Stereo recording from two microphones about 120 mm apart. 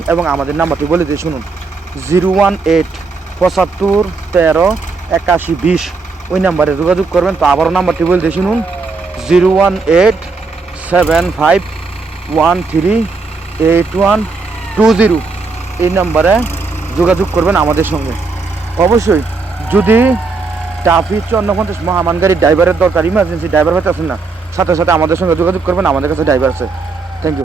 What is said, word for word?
এবং আমাদের নাম্বারটি বলে দিয়ে শুনুন, জিরো ওয়ান এইট পঁচাত্তর তেরো একাশি বিশ, ওই নাম্বারে যোগাযোগ করবেন। তো আবারও নাম্বারটি বলে দিয়ে শুনুন, zero one eight seven five one three eight one two zero, এই নাম্বারে যোগাযোগ করবেন আমাদের সঙ্গে। অবশ্যই যদি টাফি চন্দ্রপঞ্চাশ মহামান গাড়ির ড্রাইভারের দরকার, ইমার্জেন্সি ড্রাইভার হইতে আসেন না, সাথে সাথে আমাদের সঙ্গে যোগাযোগ করবেন, আমাদের কাছে ড্রাইভার আছে। Thank you.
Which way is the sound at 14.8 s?
10° right (ahead or behind).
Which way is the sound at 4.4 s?
15° right (ahead or behind).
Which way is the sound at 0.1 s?
10° right (ahead or behind).